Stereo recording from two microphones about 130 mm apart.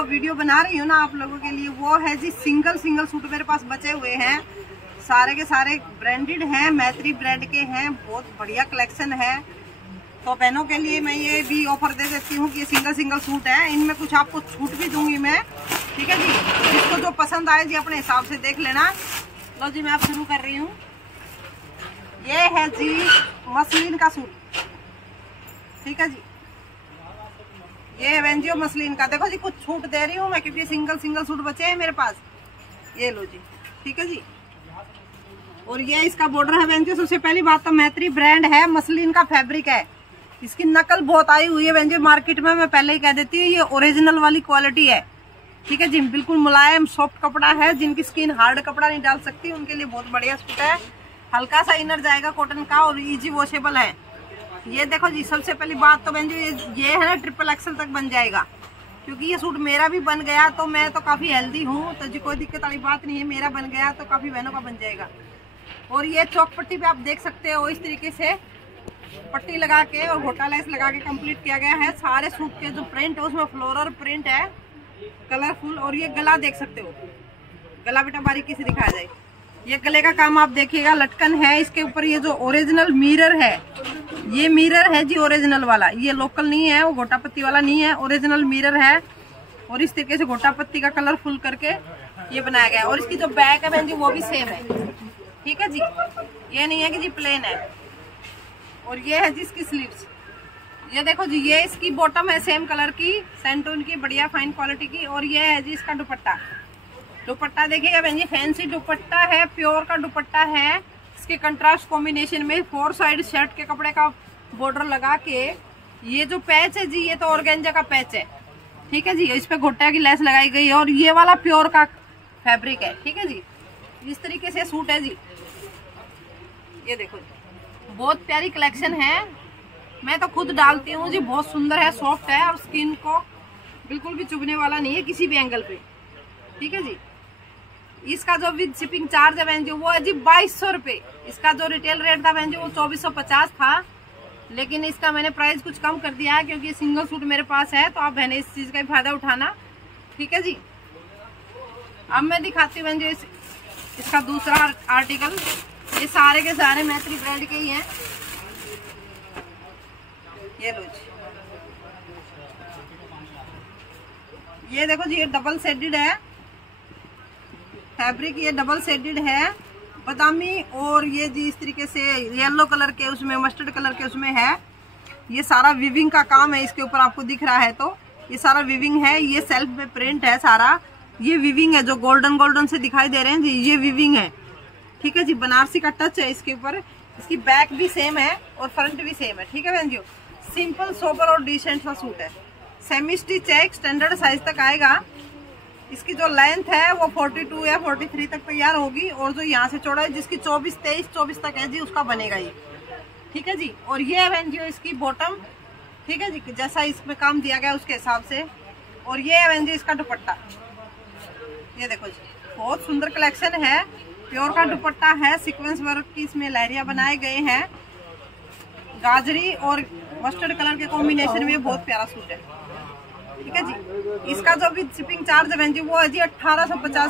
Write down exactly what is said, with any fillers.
Video बना रही हूँ ना आप लोगों के लिए, वो है जी सिंगल सिंगल सूट मेरे पास बचे हुए हैं। सारे के सारे ब्रांडेड हैं, मैत्री ब्रांड के हैं, बहुत बढ़िया कलेक्शन है। तो बहनों के लिए मैं ये भी ऑफर दे देती हूँ कि ये सिंगल सिंगल सूट है, इनमें कुछ आपको छूट भी दूंगी मैं, ठीक है जी। जिसको जो पसंद आए जी अपने हिसाब से देख लेना। लो जी मैं आप शुरू कर रही हूँ। ये है जी मसलिन का सूट, ठीक है जी। ये एवेंजियो मसलिन का, देखो जी कुछ छूट दे रही हूँ मैं क्योंकि सिंगल सिंगल सूट बचे हैं मेरे पास। ये लो जी, ठीक है जी। और ये इसका बॉर्डर है एवेंजियो। सबसे पहली बात तो मैत्री ब्रांड है, मसलिन का फैब्रिक है। इसकी नकल बहुत आई हुई है एवेंजियो मार्केट में, मैं पहले ही कह देती हूँ। ये ओरिजिनल वाली क्वालिटी है, ठीक है जी। बिल्कुल मुलायम सॉफ्ट कपड़ा है, जिनकी स्किन हार्ड कपड़ा नहीं डाल सकती उनके लिए बहुत बढ़िया सूट है। हल्का सा इनर जाएगा कॉटन का और इजी वॉशेबल है। ये देखो जी, सबसे पहली बात तो बहन ये, ये है ना ट्रिपल एक्सल तक बन जाएगा, क्योंकि ये सूट मेरा भी बन गया तो मैं तो काफी हेल्दी हूँ, तो जी कोई दिक्कत वाली बात नहीं है। मेरा बन गया तो काफी बहनों का बन जाएगा। और ये चौक पट्टी पे आप देख सकते हो, इस तरीके से पट्टी लगा के और घोटा लेस लगा के कंप्लीट किया गया है। सारे सूट के जो प्रिंट है उसमें फ्लोरल प्रिंट है, कलरफुल। और ये गला देख सकते हो, गला बेटा बारीकी से दिखाया जाए। ये गले का काम आप देखिएगा, लटकन है इसके ऊपर। ये जो ओरिजिनल मिरर है, ये मिरर है जी ओरिजिनल वाला, ये लोकल नहीं है, वो घोटा पत्ती वाला नहीं है, ओरिजिनल मिरर है। और इस तरीके से घोटा पत्ती का कलरफुल करके ये बनाया गया है। और इसकी जो बैक है बहन जी वो भी सेम है, ठीक है जी। ये नहीं है कि जी प्लेन है। और ये है जी इसकी स्लीव्स, ये देखो जी। ये इसकी बॉटम है सेम कलर की, सेंटून की, बढ़िया फाइन क्वालिटी की। और ये है जी इसका दुपट्टा। दुपट्टा देखिएगा बहन जी, फैंसी दुपट्टा है, प्योर का दुपट्टा है। इसके कंट्रास्ट कॉम्बिनेशन में फोर साइड शर्ट के कपड़े का बॉर्डर लगा के, ये जो पैच है जी ये तो ऑर्गेंजा का पैच है, ठीक है जी। इस पे घोटा की लेस लगाई गई है और ये वाला प्योर का फैब्रिक है, ठीक है जी। इस तरीके से सूट है जी। ये देखो जी, बहुत प्यारी कलेक्शन है। मैं तो खुद डालती हूँ जी, बहुत सुंदर है, सॉफ्ट है और स्किन को बिल्कुल भी चुभने वाला नहीं है किसी भी एंगल पे, ठीक है जी। इसका जो विद शिपिंग चार्ज है बहन जी वो है जी बाईस सौ रुपए। इसका जो रिटेल रेट था बहन जी वो चौबीस सौ पचास था, लेकिन इसका मैंने प्राइस कुछ कम कर दिया है क्योंकि सिंगल सूट मेरे पास है, तो आप बहने इस चीज का फायदा उठाना, ठीक है जी। अब मैं दिखाती हूँ बहन जी इस, इसका दूसरा आर्टिकल। ये सारे के सारे मैत्री ब्रांड के ही हैं। ये लो जी, ये देखो जी, ये डबल शेडेड है फैब्रिक, ये डबल शेडेड है बादामी। और ये जी इस तरीके से येलो कलर के उसमें, मस्टर्ड कलर के उसमें है। ये सारा विविंग का काम है, इसके ऊपर आपको दिख रहा है तो ये सारा विविंग है। ये सेल्फ में प्रिंट है सारा, ये विविंग है जो गोल्डन गोल्डन से दिखाई दे रहे हैं जी, ये विविंग है, ठीक है जी। बनारसी का टच है इसके ऊपर। इसकी बैक भी सेम है और फ्रंट भी सेम है, ठीक है बहन जी। सिंपल सोबर और डिसेंट सा सूट है, सेमी स्टिच है, स्टैंडर्ड साइज तक आएगा। इसकी जो लेंथ है वो बयालीस या तैंतालीस तक तैयार होगी। और जो यहाँ से चौड़ा है जिसकी चौबीस तेईस चौबीस तक है जी, उसका बनेगा ये, ठीक है जी। और ये है बहन जी इसकी बॉटम, ठीक है जी, जैसा इसमें काम दिया गया उसके हिसाब से। और ये है बहन जी इसका दुपट्टा। ये देखो जी, बहुत सुंदर कलेक्शन है, प्योर का दुपट्टा है, सीक्वेंस वर्क की इसमें लहरिया बनाए गए हैं, गाजरी और मस्टर्ड कलर के कॉम्बिनेशन में बहुत प्यारा सूट है, ठीक है जी। इसका जो भी शिपिंग चार्ज है बहन जी वो है जी अठारह सौ पचास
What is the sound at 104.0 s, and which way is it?
Speech, 5° left (ahead or behind).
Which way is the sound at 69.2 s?
25° right (ahead or behind).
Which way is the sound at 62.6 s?
25° right (ahead or behind).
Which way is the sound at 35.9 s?
25° left (ahead or behind).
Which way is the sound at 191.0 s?
10° left (ahead or behind).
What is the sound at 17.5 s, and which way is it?
A woman's voice, centre (ahead or behind).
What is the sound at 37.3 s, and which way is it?
Speech, 15° left (ahead or behind).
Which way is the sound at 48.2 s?
5° left (ahead or behind).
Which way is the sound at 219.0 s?
5° left (ahead or behind).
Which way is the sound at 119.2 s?
15° left (ahead or behind).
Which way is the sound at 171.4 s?
25° left (ahead or behind).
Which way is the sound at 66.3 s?
30° right (ahead or behind).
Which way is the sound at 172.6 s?
15° left (ahead or behind).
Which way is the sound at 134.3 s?
5° left (ahead or behind).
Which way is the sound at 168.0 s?
10° left (ahead or behind).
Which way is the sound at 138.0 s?
10° left (ahead or behind).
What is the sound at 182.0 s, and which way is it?
A woman's voice, 15° left (ahead or behind).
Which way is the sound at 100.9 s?
Centre (ahead or behind).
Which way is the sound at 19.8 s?
5° right (ahead or behind).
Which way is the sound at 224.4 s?
10° left (ahead or behind).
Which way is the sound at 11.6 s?
5° left (ahead or behind).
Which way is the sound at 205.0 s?
10° left (ahead or behind).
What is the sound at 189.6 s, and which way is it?
A woman's voice, 15° left (ahead or behind).